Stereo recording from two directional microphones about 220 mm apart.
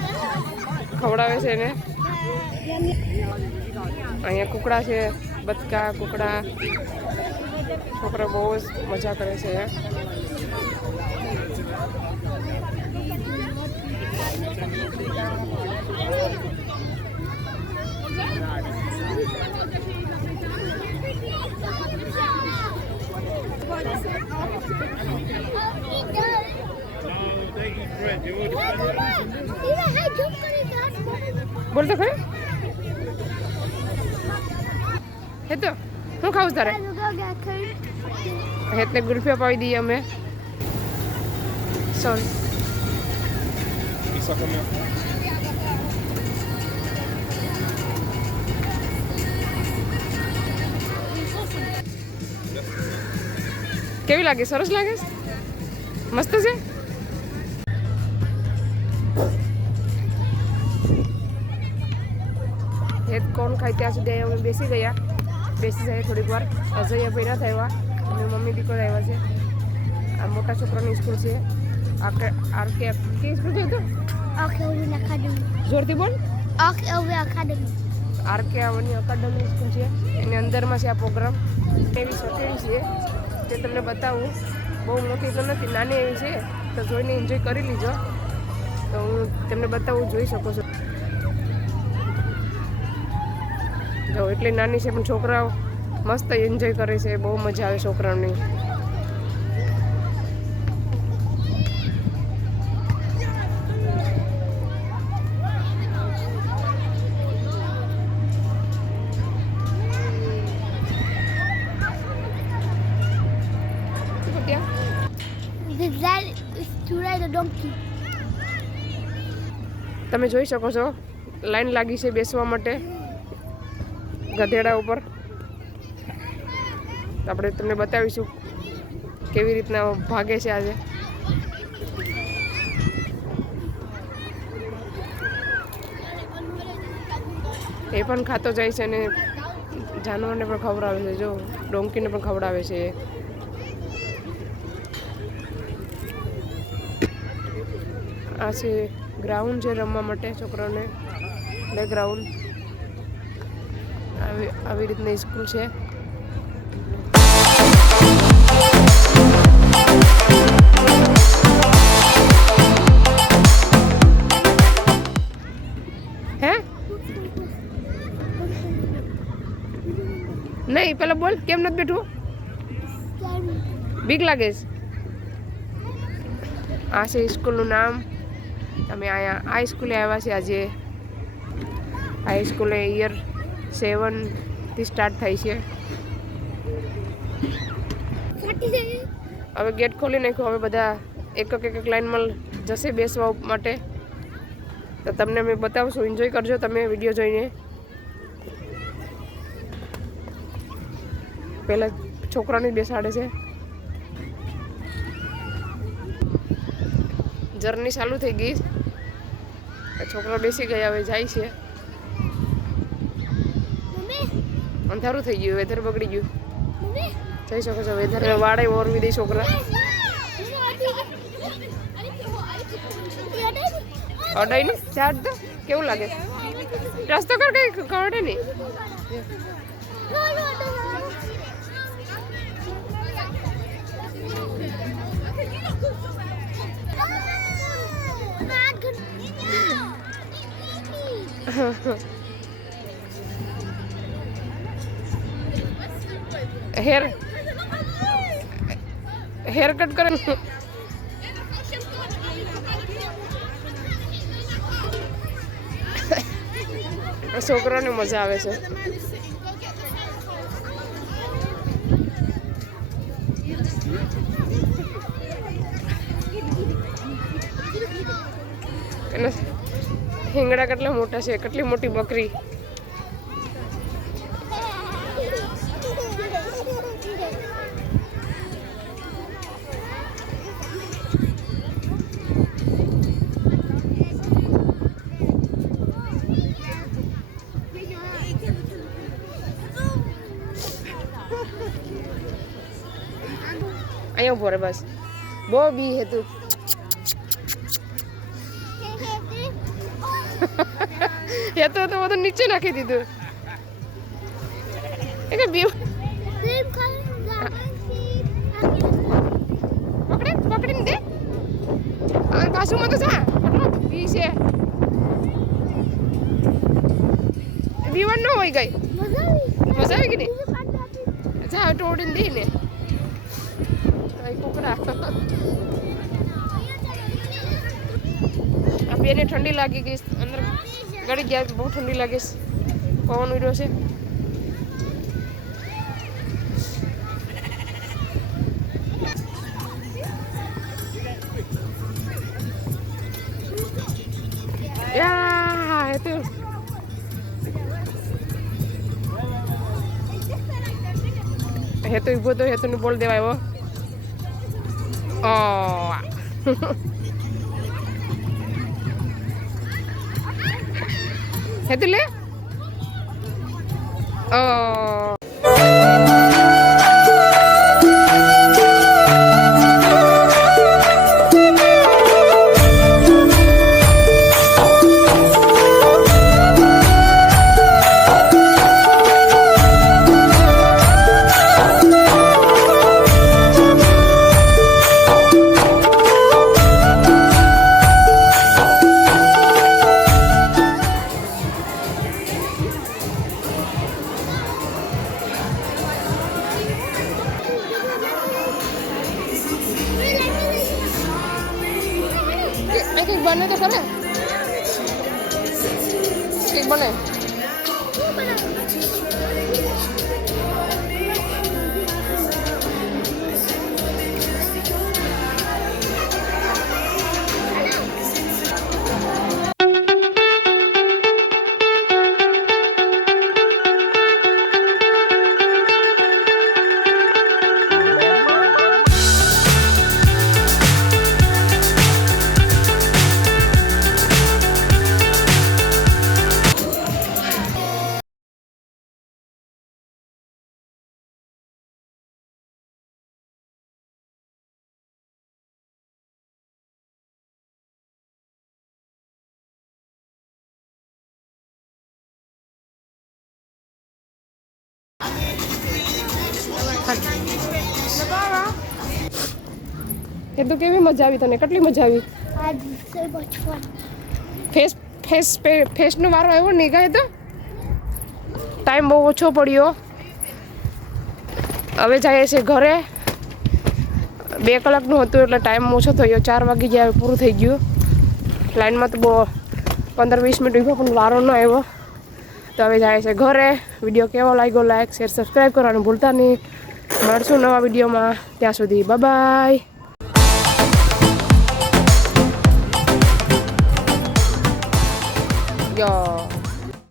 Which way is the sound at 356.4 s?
5° left (ahead or behind).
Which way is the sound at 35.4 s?
Centre (ahead or behind).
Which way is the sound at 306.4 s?
55° right (ahead or behind).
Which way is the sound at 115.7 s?
Centre (ahead or behind).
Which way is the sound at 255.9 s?
10° right (ahead or behind).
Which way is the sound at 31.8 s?
5° right (ahead or behind).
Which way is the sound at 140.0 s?
Centre (ahead or behind).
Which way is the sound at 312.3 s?
5° right (ahead or behind).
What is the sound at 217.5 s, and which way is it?
Speech, 15° right (ahead or behind).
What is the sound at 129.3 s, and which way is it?
Speech, centre (ahead or behind).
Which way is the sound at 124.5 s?
Centre (ahead or behind).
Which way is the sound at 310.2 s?
Centre (ahead or behind).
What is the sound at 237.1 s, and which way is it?
Music, 15° right (ahead or behind).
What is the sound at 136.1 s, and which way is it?
Vehicle, 25° right (ahead or behind).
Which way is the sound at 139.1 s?
25° right (ahead or behind).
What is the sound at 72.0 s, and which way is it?
Speech, 10° left (ahead or behind).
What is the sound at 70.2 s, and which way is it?
Speech, 10° left (ahead or behind).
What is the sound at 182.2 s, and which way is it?
Speech, 5° right (ahead or behind).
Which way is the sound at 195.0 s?
10° right (ahead or behind).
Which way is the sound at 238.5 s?
55° left (ahead or behind).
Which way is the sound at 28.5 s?
30° right (ahead or behind).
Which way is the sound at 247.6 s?
50° left (ahead or behind).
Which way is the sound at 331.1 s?
Centre (ahead or behind).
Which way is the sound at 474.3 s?
5° left (ahead or behind).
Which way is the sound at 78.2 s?
15° left (ahead or behind).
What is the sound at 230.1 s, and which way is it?
Children playing, 25° right (ahead or behind).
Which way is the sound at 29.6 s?
35° right (ahead or behind).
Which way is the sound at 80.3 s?
10° left (ahead or behind).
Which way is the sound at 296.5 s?
20° right (ahead or behind).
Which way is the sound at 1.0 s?
10° left (ahead or behind).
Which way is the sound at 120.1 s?
Centre (ahead or behind).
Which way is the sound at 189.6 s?
Centre (ahead or behind).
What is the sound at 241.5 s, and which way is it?
Speech, 10° left (ahead or behind).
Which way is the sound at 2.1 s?
30° left (ahead or behind).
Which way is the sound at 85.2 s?
10° left (ahead or behind).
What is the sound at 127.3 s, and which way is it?
Speech, centre (ahead or behind).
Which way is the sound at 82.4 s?
15° left (ahead or behind).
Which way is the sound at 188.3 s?
35° right (ahead or behind).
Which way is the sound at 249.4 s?
10° left (ahead or behind).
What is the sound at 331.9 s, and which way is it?
Speech, centre (ahead or behind).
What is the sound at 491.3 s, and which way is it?
Music, centre (ahead or behind).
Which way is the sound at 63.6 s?
5° left (ahead or behind).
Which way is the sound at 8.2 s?
5° left (ahead or behind).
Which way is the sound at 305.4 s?
5° right (ahead or behind).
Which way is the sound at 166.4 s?
10° right (ahead or behind).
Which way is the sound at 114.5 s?
35° left (ahead or behind).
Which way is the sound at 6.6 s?
10° right (ahead or behind).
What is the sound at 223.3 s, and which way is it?
Music, 30° right (ahead or behind).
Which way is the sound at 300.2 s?
20° right (ahead or behind).